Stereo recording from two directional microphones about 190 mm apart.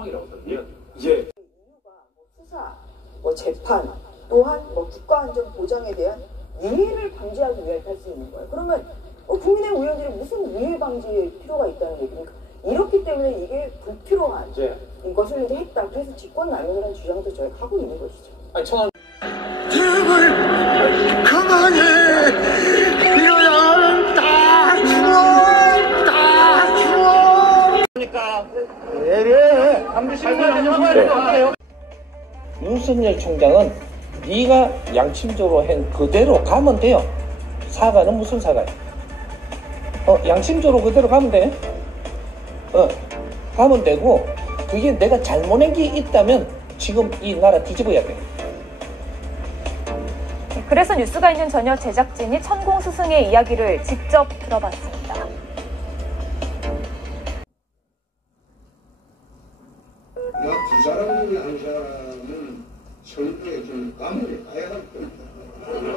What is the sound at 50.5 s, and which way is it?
Speech, 15° right (ahead or behind).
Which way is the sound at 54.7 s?
30° right (ahead or behind).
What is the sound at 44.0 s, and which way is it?
Speech, 15° right (ahead or behind).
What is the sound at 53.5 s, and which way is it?
Speech, 5° right (ahead or behind).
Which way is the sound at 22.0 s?
25° left (ahead or behind).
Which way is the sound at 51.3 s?
10° right (ahead or behind).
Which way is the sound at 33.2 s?
15° right (ahead or behind).